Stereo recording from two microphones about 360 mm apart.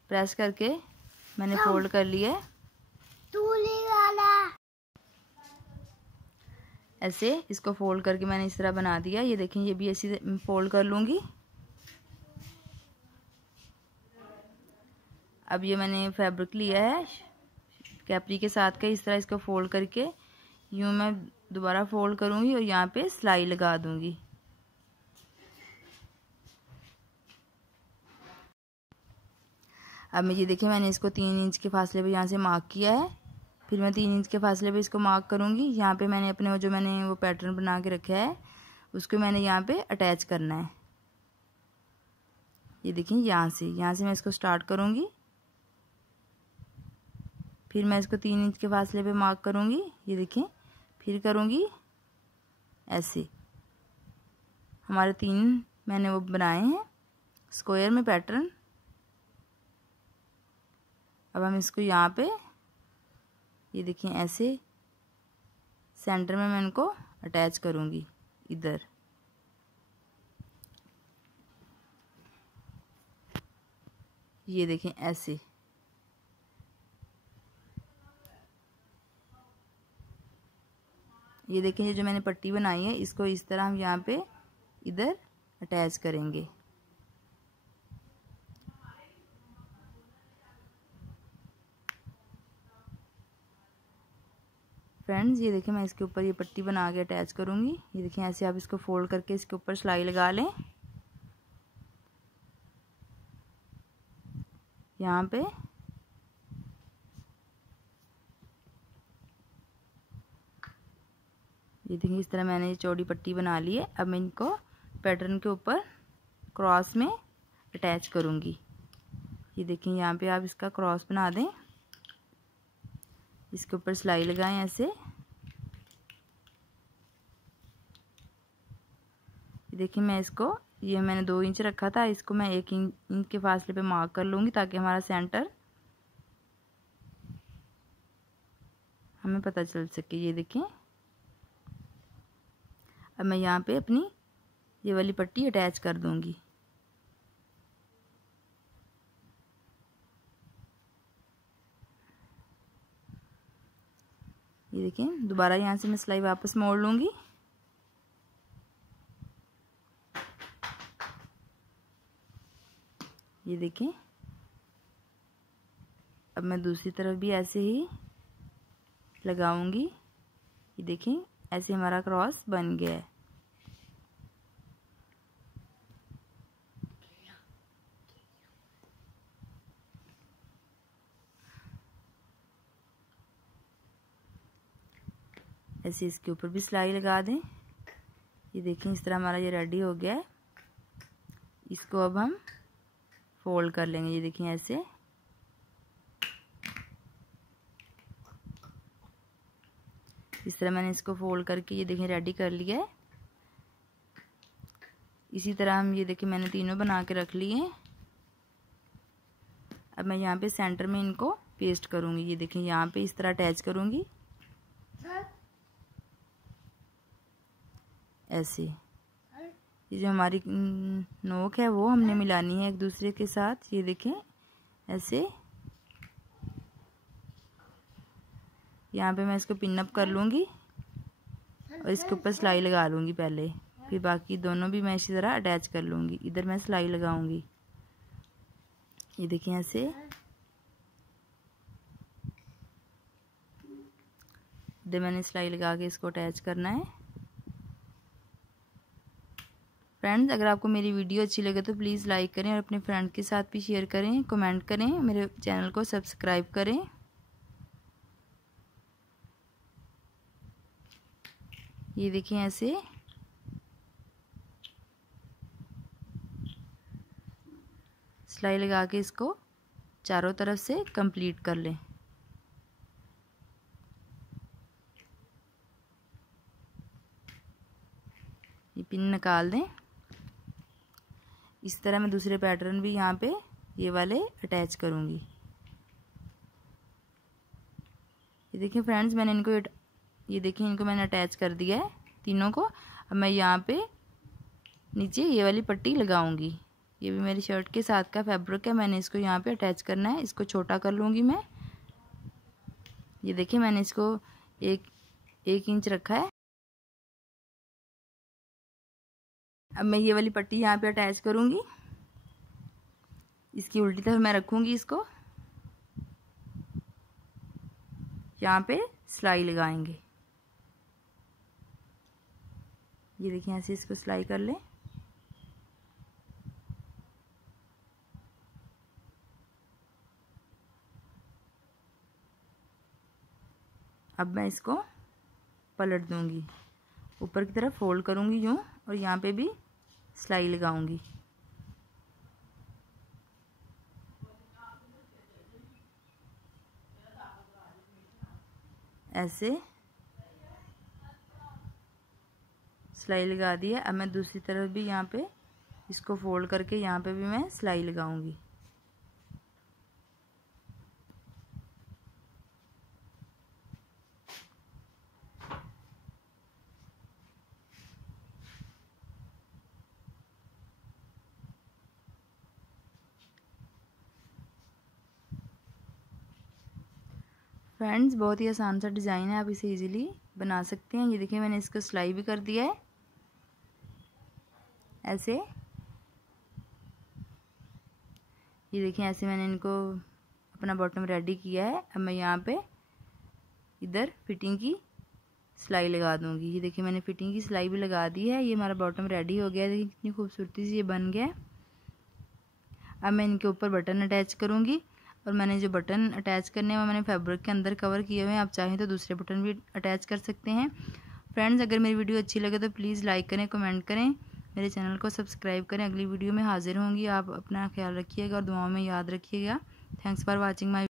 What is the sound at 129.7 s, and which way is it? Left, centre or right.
Speech, centre.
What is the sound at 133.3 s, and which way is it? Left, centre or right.
Speech, centre.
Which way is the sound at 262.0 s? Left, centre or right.
Centre.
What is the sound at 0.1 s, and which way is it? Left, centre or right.
Speech, centre.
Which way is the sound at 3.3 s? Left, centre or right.
Centre.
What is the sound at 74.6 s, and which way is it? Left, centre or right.
Speech, centre.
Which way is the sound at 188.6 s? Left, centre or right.
Centre.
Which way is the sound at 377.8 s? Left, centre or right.
Centre.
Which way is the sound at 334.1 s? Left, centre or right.
Centre.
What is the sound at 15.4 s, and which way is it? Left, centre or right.
Speech, centre.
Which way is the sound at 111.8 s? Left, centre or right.
Centre.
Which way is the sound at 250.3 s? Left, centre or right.
Centre.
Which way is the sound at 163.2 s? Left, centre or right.
Centre.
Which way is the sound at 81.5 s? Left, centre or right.
Centre.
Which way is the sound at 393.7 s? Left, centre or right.
Centre.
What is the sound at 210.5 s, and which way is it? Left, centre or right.
Speech, centre.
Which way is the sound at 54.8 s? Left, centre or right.
Centre.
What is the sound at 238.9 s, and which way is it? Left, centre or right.
Speech, centre.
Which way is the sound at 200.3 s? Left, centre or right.
Centre.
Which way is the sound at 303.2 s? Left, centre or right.
Centre.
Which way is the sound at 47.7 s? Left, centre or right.
Centre.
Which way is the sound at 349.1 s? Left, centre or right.
Centre.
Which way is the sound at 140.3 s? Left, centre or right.
Centre.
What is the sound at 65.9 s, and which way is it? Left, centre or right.
A woman's voice, centre.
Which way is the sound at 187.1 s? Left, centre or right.
Centre.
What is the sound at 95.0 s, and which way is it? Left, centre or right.
Speech, centre.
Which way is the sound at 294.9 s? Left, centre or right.
Centre.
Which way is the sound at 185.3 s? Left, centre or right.
Centre.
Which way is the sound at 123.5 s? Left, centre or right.
Centre.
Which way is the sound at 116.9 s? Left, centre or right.
Centre.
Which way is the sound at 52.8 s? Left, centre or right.
Centre.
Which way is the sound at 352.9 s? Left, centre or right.
Centre.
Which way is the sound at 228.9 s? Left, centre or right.
Centre.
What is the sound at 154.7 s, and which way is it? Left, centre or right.
Speech, centre.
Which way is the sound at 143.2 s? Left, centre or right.
Centre.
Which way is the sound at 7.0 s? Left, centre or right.
Centre.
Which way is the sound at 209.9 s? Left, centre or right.
Centre.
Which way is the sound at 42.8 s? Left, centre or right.
Centre.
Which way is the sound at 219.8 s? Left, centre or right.
Centre.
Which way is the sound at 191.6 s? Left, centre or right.
Centre.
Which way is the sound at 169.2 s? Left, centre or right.
Centre.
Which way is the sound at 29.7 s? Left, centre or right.
Centre.